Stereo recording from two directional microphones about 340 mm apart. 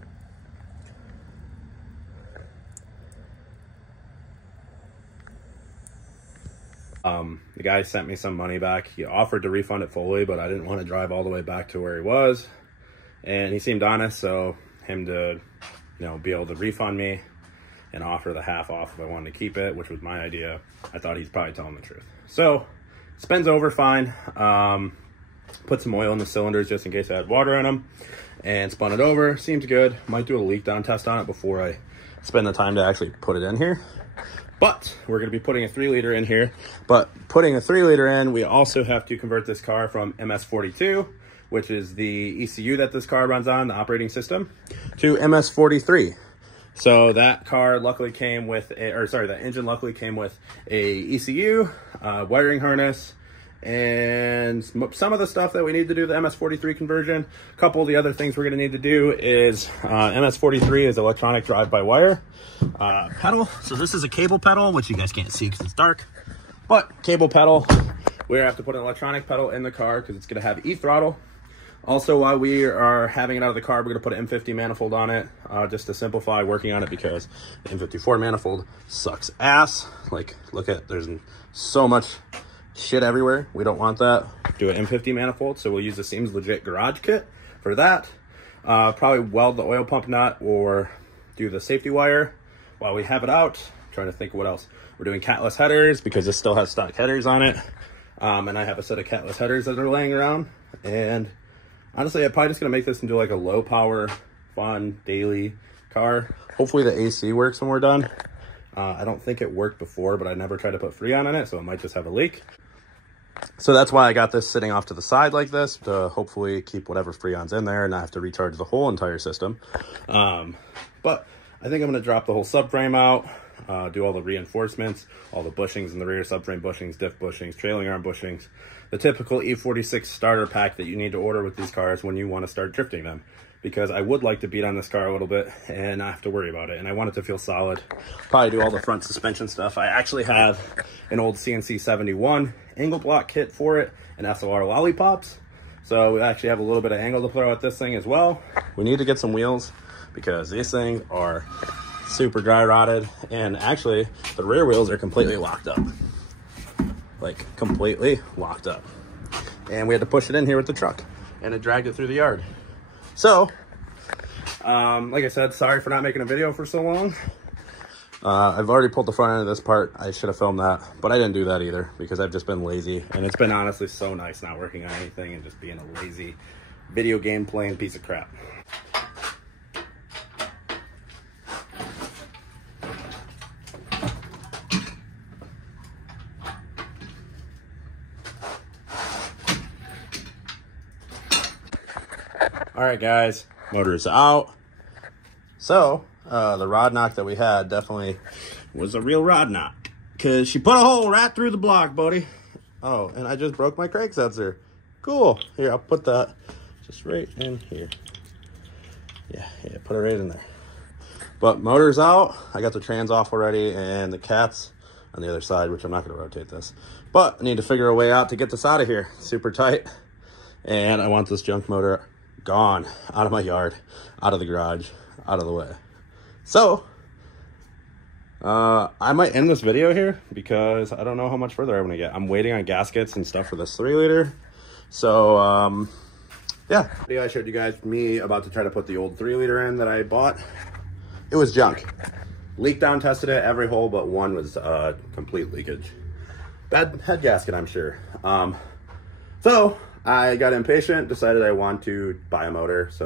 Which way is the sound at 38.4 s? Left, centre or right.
Left.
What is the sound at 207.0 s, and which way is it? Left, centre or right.
Speech, centre.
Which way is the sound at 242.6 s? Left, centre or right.
Centre.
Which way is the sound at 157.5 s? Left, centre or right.
Centre.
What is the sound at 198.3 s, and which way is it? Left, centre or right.
Speech, left.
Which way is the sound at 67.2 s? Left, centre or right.
Left.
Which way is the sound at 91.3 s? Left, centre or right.
Centre.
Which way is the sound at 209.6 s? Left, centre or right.
Centre.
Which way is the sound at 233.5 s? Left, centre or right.
Centre.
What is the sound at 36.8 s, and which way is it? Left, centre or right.
Speech, centre.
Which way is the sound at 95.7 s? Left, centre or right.
Left.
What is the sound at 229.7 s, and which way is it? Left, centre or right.
Speech, centre.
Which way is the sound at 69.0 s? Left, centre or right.
Centre.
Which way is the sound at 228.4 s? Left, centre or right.
Centre.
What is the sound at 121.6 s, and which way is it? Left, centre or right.
Speech, centre.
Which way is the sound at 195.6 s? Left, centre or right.
Centre.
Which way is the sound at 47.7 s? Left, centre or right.
Centre.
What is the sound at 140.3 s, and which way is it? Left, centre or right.
Speech, left.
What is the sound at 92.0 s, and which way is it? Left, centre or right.
A man's voice, centre.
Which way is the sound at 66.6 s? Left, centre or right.
Centre.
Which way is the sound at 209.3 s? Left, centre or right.
Left.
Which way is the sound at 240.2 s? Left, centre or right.
Left.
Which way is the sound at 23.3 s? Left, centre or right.
Centre.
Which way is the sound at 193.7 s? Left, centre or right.
Left.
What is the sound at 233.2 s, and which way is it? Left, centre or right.
Speech, left.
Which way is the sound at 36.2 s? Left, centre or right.
Left.